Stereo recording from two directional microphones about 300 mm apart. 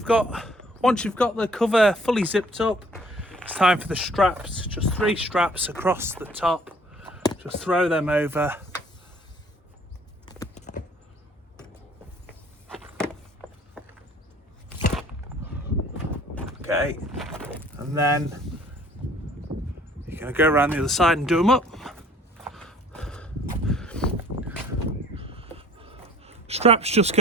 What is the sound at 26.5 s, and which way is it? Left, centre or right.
Speech, centre.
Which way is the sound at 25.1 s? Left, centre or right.
Centre.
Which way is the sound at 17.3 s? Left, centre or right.
Centre.